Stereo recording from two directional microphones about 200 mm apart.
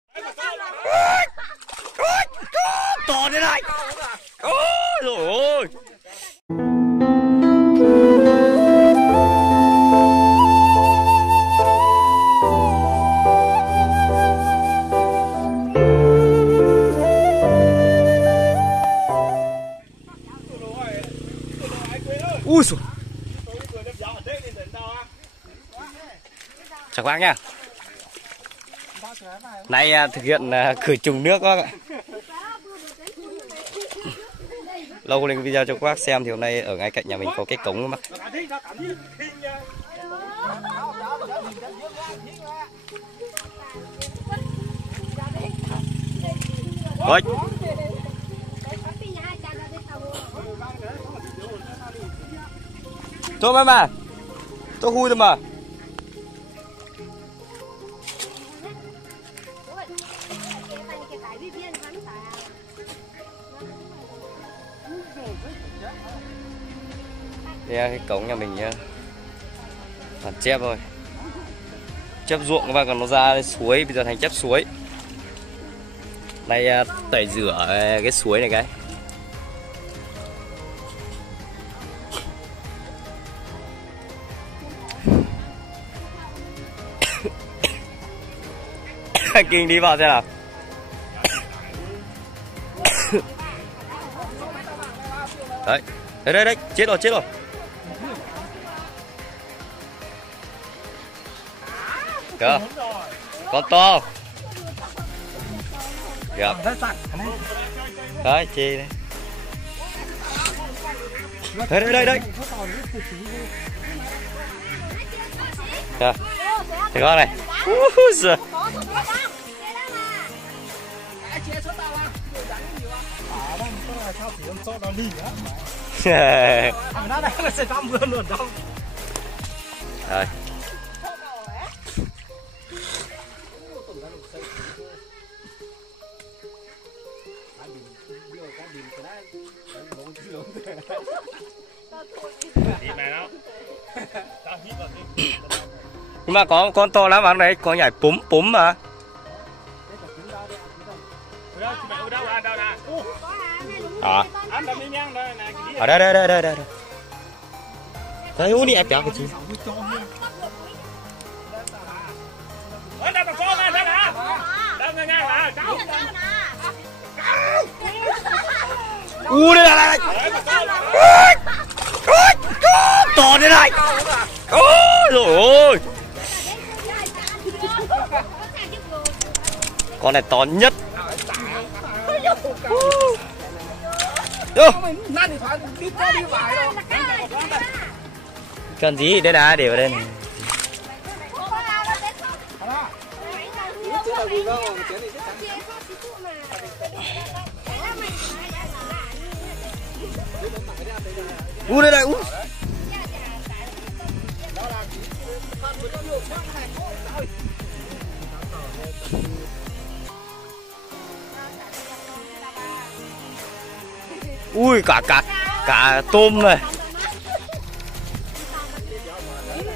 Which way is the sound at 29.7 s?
20° left (ahead or behind).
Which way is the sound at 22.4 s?
15° left (ahead or behind).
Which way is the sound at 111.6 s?
15° left (ahead or behind).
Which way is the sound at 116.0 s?
10° left (ahead or behind).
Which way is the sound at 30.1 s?
5° left (ahead or behind).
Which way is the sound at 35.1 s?
Centre (ahead or behind).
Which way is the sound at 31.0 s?
15° right (ahead or behind).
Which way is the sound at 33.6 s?
25° right (ahead or behind).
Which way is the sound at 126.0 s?
10° left (ahead or behind).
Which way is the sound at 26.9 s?
5° left (ahead or behind).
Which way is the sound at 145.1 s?
15° left (ahead or behind).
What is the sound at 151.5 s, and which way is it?
Music, 15° right (ahead or behind).